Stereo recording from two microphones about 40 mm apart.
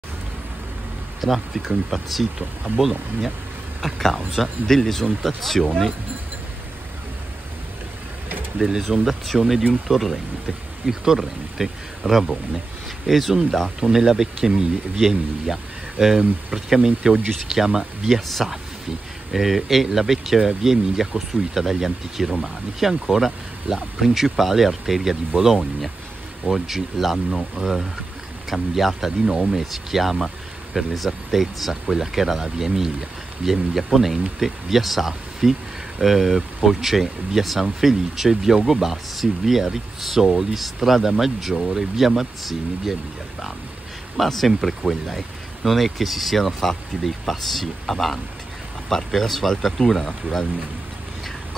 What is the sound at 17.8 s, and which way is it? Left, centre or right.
Speech, centre.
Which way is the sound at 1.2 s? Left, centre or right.
Centre.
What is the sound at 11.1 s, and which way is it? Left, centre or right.
Speech, centre.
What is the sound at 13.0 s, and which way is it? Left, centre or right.
A man's voice, centre.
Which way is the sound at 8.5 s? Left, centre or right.
Centre.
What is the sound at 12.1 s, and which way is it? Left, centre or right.
Speech, right.